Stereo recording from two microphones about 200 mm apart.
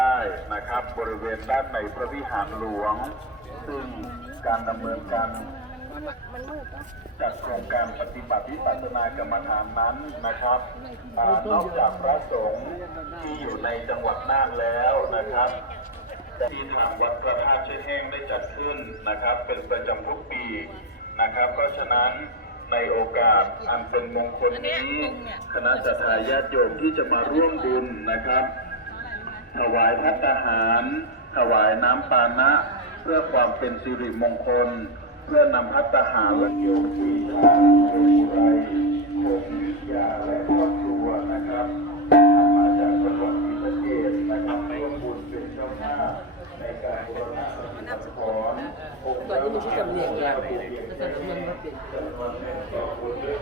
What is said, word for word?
ได้นะครับบริเวณด้านในพระวิหารหลวงซึ่งการดำเนินการจัดโครงการปฏิบัติวิปัสสนากรรมฐานนั้นนะครับนอกจากพระสงฆ์ที่อยู่ในจังหวัดน่านแล้วนะครับที่ทางวัดพระธาตุช่วยแห้งได้จัดขึ้นนะครับเป็นประจำทุกปีนะครับเพราะฉะนั้นในโอกาสอันเป็นมงคลนี้คณะศรัทธาญาติโยมที่จะมาร่วมบุญนะครับถวายภัตตาหารถวายน้ำปานะเพื่อความเป็นสิริมงคลเพื่อนำภัตตาหารโยมปีชาโยมไรโยมวิทยาและครอบครัวนะครับมาจากจังหวัดศรีสะเกษนะครับร่วมบุญเป็นเจ้าภาพในการบูรณะปฏิสังขรณ์องค์พระมหาบุตร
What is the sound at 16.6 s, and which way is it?
Speech, 60° left (ahead or behind).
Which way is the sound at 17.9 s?
60° left (ahead or behind).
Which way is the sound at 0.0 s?
Centre (ahead or behind).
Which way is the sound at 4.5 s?
15° left (ahead or behind).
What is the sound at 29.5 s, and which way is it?
A man's voice, 50° left (ahead or behind).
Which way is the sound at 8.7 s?
45° left (ahead or behind).